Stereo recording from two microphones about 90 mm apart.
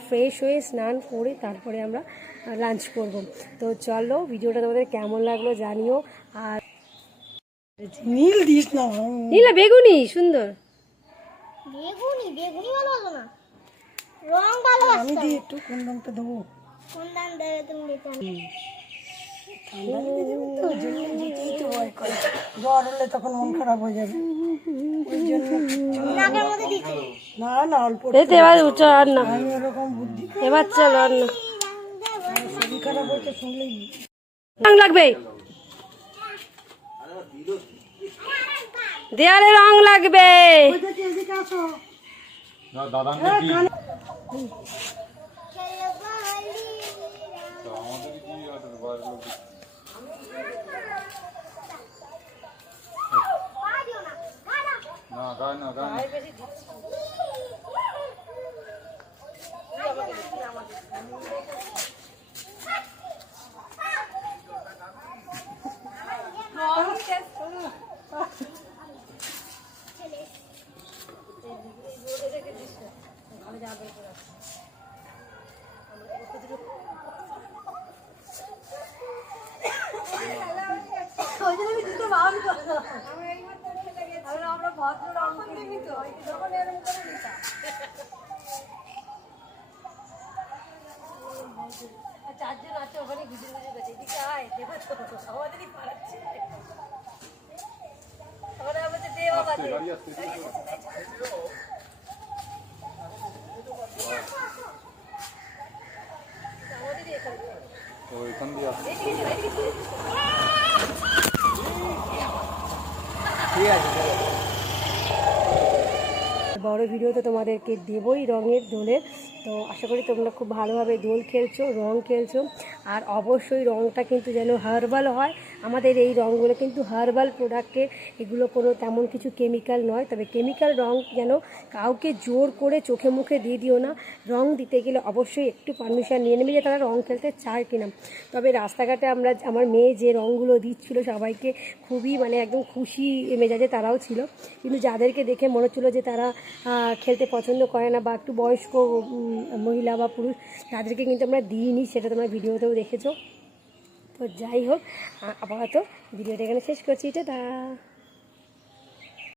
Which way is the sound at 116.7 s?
30° right (ahead or behind).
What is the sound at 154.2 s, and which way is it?
A woman's voice, 20° right (ahead or behind).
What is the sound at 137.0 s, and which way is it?
A woman's voice, 15° right (ahead or behind).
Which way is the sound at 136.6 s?
30° right (ahead or behind).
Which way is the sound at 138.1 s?
35° right (ahead or behind).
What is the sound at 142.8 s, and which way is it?
A woman's voice, 20° right (ahead or behind).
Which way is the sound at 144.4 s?
35° right (ahead or behind).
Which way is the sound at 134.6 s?
15° right (ahead or behind).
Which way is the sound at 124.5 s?
25° right (ahead or behind).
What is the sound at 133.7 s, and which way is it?
Speech, 40° right (ahead or behind).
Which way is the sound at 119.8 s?
15° right (ahead or behind).